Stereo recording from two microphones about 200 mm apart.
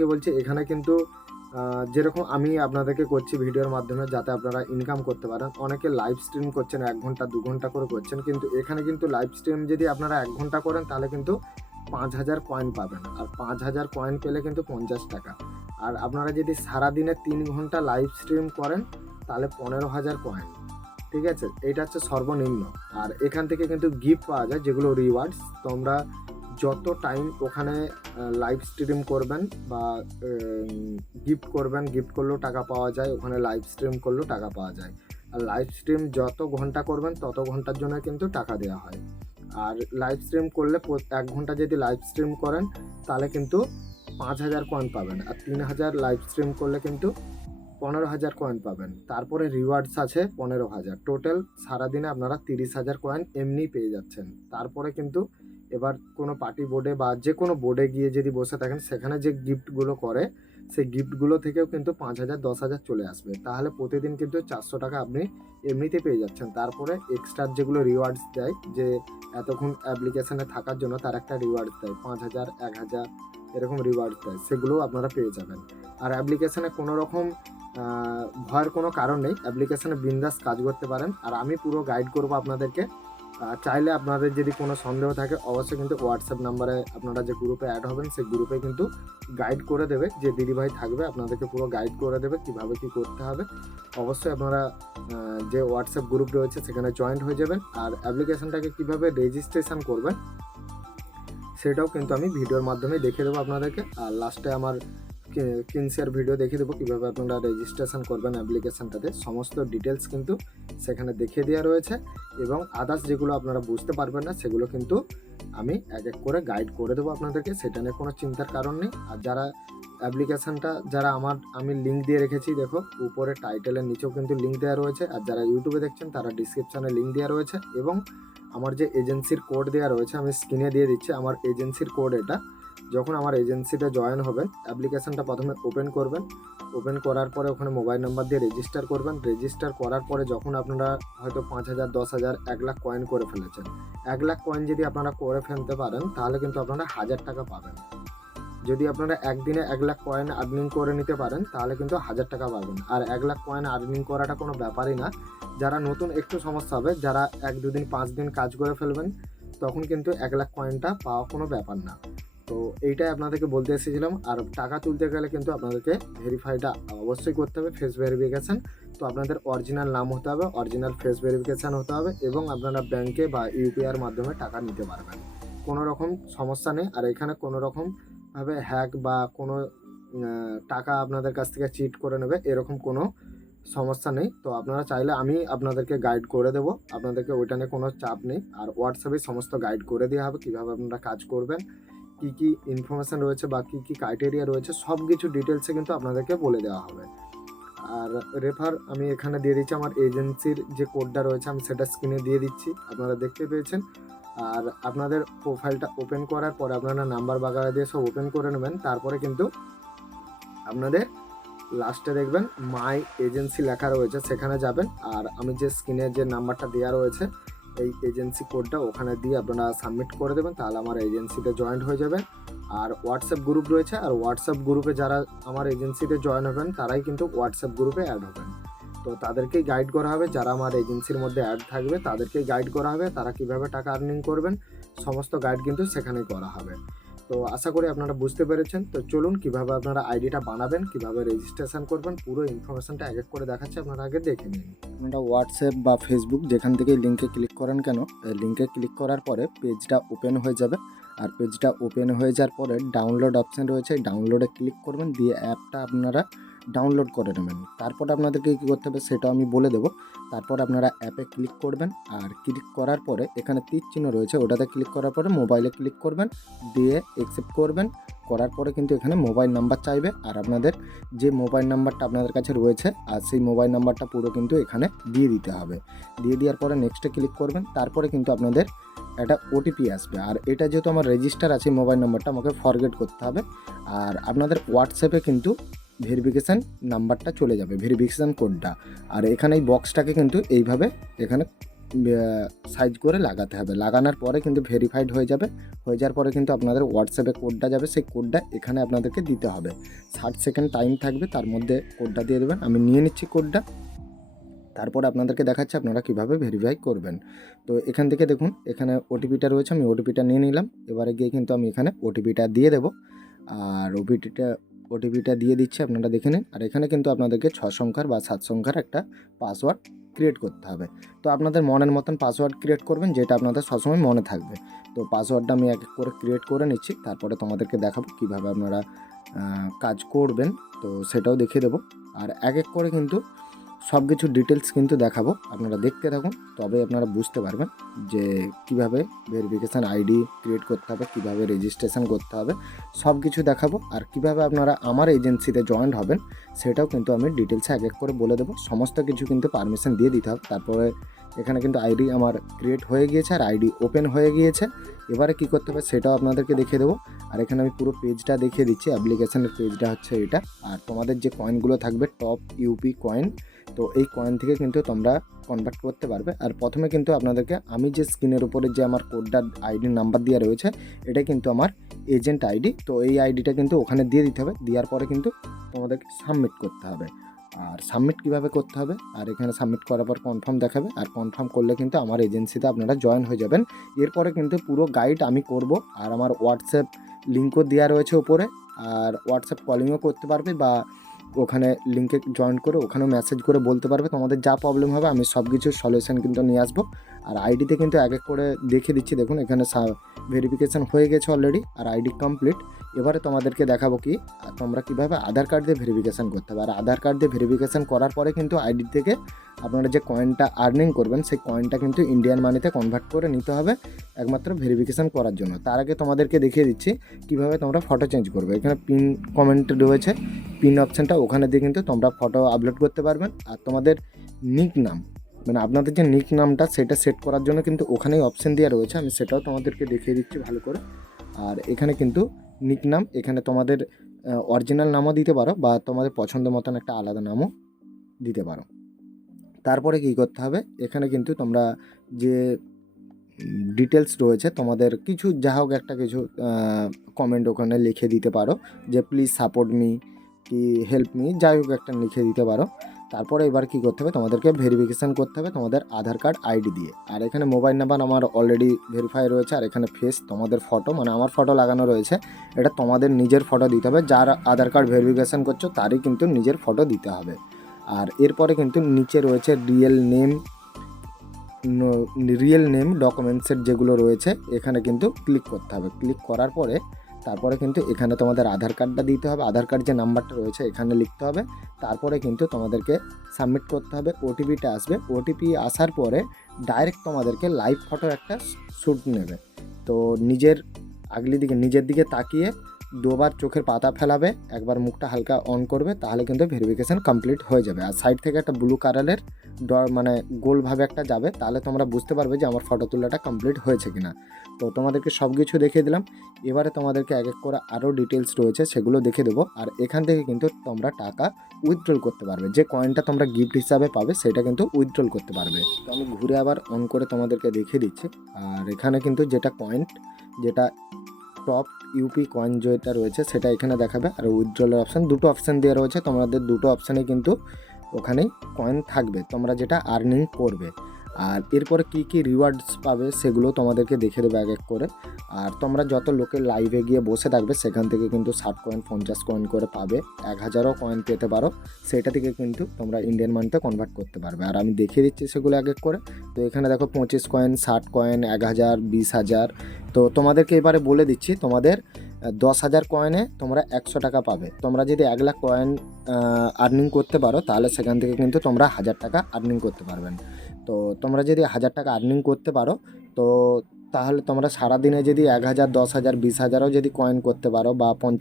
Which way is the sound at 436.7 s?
25° left (ahead or behind).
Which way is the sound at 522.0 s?
20° left (ahead or behind).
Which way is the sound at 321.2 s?
60° left (ahead or behind).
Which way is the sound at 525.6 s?
20° left (ahead or behind).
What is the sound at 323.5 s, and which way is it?
Speech, 60° left (ahead or behind).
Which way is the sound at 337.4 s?
25° left (ahead or behind).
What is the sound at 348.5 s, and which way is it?
Speech, 60° left (ahead or behind).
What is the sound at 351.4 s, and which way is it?
Speech, 15° left (ahead or behind).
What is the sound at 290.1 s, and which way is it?
Speech, 20° left (ahead or behind).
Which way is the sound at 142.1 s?
5° right (ahead or behind).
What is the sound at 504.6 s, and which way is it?
Speech, 20° left (ahead or behind).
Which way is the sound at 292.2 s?
65° left (ahead or behind).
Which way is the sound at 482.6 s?
20° left (ahead or behind).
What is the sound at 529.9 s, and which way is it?
Speech, 20° left (ahead or behind).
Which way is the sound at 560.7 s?
25° left (ahead or behind).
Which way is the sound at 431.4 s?
25° left (ahead or behind).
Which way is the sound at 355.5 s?
20° left (ahead or behind).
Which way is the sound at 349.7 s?
20° left (ahead or behind).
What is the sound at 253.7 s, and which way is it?
Speech, 20° left (ahead or behind).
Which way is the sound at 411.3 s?
15° left (ahead or behind).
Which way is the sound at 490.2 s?
20° left (ahead or behind).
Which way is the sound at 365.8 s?
30° left (ahead or behind).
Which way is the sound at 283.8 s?
20° left (ahead or behind).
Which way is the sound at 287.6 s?
20° left (ahead or behind).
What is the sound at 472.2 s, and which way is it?
Speech, 20° left (ahead or behind).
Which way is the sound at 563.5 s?
25° left (ahead or behind).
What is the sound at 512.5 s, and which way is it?
Speech, 20° left (ahead or behind).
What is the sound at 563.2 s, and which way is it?
Music, 40° left (ahead or behind).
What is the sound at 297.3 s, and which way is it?
Speech, centre (ahead or behind).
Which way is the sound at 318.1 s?
60° left (ahead or behind).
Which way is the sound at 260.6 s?
20° left (ahead or behind).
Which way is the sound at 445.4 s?
20° left (ahead or behind).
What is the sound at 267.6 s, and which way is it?
Speech, 35° left (ahead or behind).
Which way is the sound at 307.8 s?
20° left (ahead or behind).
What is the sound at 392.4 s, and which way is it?
Speech, 40° left (ahead or behind).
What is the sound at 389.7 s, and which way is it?
Speech, 15° left (ahead or behind).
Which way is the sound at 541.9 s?
15° left (ahead or behind).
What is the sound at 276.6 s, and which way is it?
Speech, 20° left (ahead or behind).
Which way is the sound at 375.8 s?
30° left (ahead or behind).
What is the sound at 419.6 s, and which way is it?
Speech, 20° left (ahead or behind).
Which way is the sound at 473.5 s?
20° left (ahead or behind).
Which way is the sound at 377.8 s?
25° left (ahead or behind).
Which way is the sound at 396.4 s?
20° left (ahead or behind).